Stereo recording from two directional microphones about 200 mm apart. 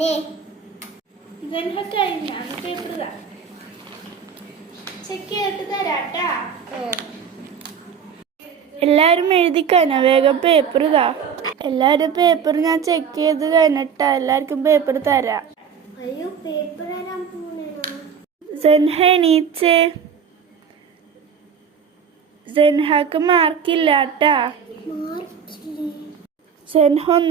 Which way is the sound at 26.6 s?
30° right (ahead or behind).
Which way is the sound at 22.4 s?
25° right (ahead or behind).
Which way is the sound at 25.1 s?
25° left (ahead or behind).